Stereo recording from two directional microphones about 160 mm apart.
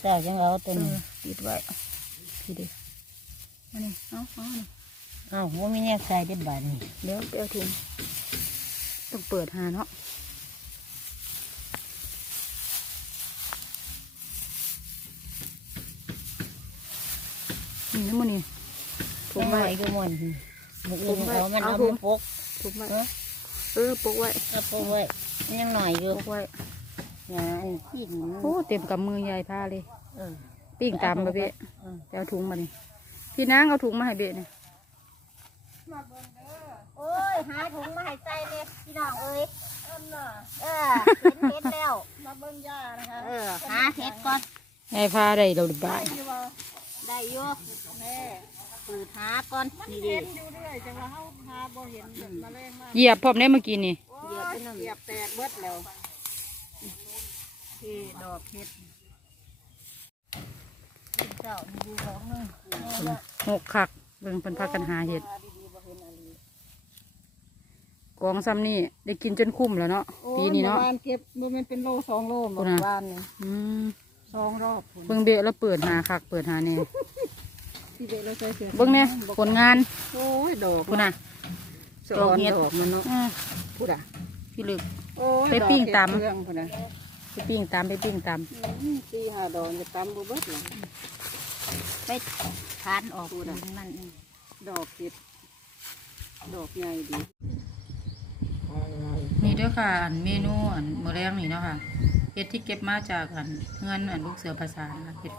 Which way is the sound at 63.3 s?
15° left (ahead or behind).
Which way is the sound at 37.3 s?
5° left (ahead or behind).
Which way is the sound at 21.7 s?
40° right (ahead or behind).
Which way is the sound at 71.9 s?
40° left (ahead or behind).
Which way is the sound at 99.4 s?
Centre (ahead or behind).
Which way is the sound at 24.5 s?
50° right (ahead or behind).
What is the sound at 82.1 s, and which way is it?
Speech, 90° right.